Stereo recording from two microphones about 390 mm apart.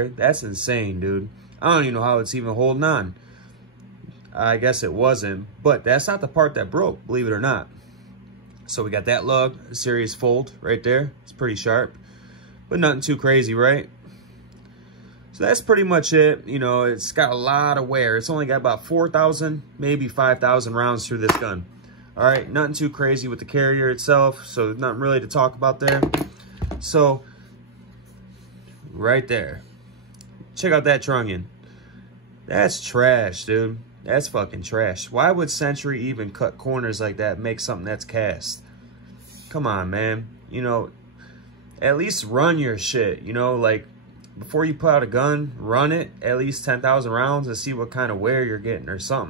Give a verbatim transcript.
That's insane, dude. I don't even know how it's even holding on. I guess it wasn't, but that's not the part that broke, believe it or not. So we got that lug, serious fold right there. It's pretty sharp, but nothing too crazy, right? So that's pretty much it. You know, it's got a lot of wear. It's only got about four thousand, maybe five thousand rounds through this gun. All right, nothing too crazy with the carrier itself, so nothing really to talk about there. So, right there. Check out that trunnion. That's trash, dude. That's fucking trash. Why would Century even cut corners like that and make something that's cast? Come on, man. You know, at least run your shit, you know, like, before you put out a gun, run it at least ten thousand rounds and see what kind of wear you're getting or something.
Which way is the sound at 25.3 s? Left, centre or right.
Centre.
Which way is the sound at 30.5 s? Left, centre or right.
Centre.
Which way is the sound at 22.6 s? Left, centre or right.
Centre.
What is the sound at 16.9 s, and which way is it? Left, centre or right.
Speech, centre.